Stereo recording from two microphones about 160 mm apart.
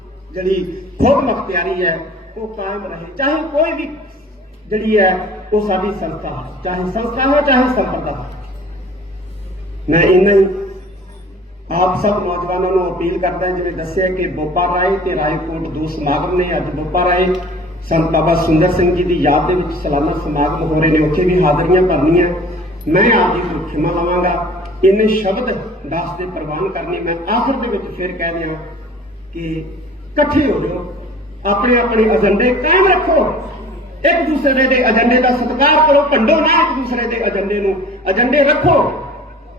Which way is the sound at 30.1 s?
65° right (ahead or behind).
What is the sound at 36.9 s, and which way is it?
A man's voice, 65° right (ahead or behind).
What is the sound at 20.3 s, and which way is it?
A man's voice, 65° right (ahead or behind).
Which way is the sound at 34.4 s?
65° right (ahead or behind).